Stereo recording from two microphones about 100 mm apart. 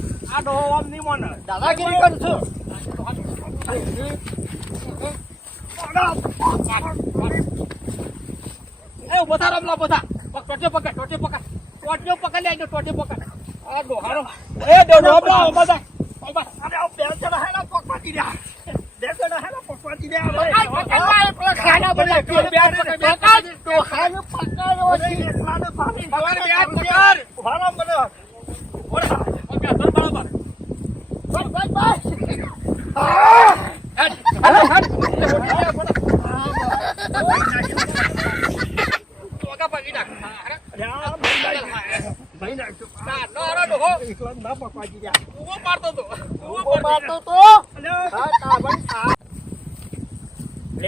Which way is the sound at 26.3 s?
15° left (ahead or behind).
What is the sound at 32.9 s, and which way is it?
Livestock, 10° left (ahead or behind).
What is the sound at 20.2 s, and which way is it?
Vehicle, 15° left (ahead or behind).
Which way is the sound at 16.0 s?
10° left (ahead or behind).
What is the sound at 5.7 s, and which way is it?
Speech, 5° left (ahead or behind).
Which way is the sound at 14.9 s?
20° left (ahead or behind).